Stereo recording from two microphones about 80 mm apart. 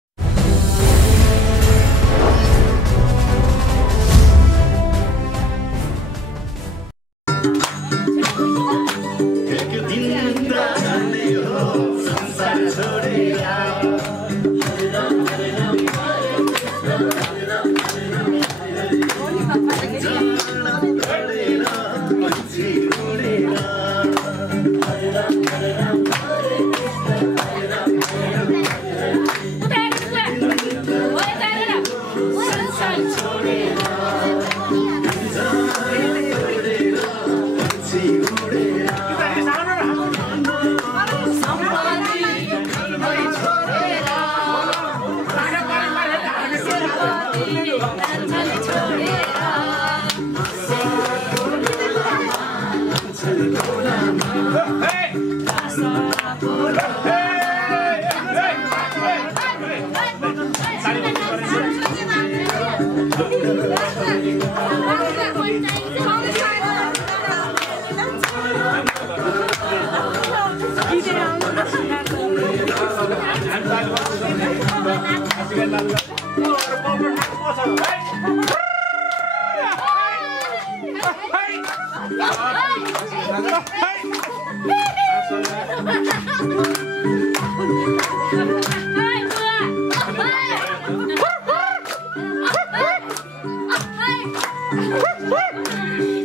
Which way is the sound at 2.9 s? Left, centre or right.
Centre.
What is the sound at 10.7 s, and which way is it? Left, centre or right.
Music, left.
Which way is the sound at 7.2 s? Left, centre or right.
Left.